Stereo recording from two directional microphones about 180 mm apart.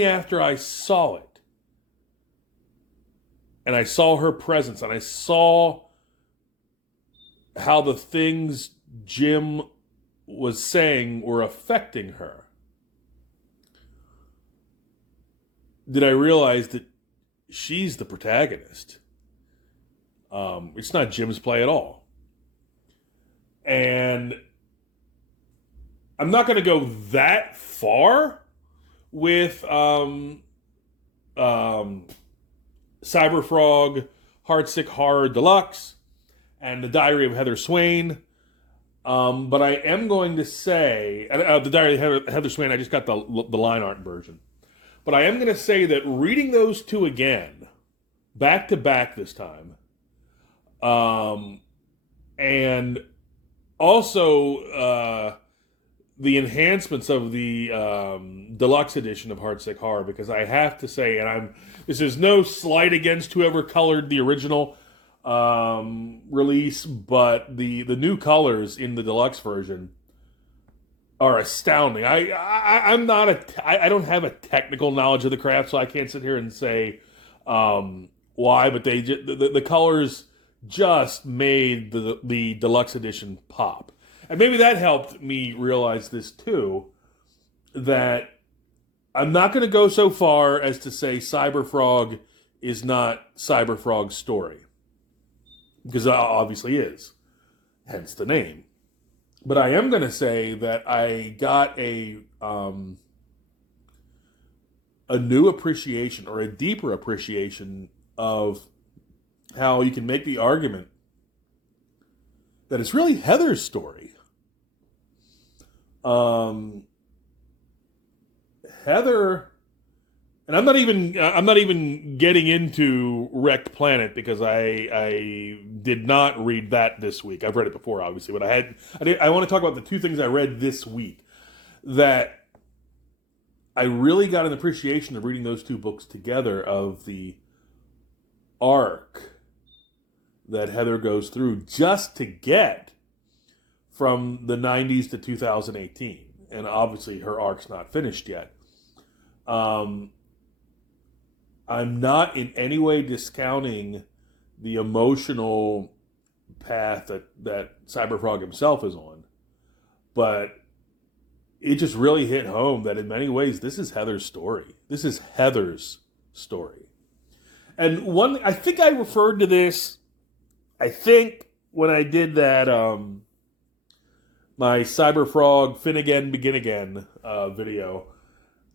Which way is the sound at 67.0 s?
25° left (ahead or behind).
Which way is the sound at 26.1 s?
30° left (ahead or behind).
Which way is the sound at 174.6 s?
25° left (ahead or behind).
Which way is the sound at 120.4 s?
25° left (ahead or behind).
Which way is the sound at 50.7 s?
30° left (ahead or behind).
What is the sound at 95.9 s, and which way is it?
Speech, 25° left (ahead or behind).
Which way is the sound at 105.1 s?
25° left (ahead or behind).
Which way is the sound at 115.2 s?
20° left (ahead or behind).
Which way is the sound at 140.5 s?
25° left (ahead or behind).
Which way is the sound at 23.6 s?
30° left (ahead or behind).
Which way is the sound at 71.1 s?
25° left (ahead or behind).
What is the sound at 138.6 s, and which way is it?
Speech, 25° left (ahead or behind).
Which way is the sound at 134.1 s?
25° left (ahead or behind).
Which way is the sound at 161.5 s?
25° left (ahead or behind).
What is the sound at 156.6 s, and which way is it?
Speech, 25° left (ahead or behind).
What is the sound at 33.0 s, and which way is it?
Speech, 40° left (ahead or behind).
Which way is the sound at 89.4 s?
25° left (ahead or behind).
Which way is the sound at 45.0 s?
40° left (ahead or behind).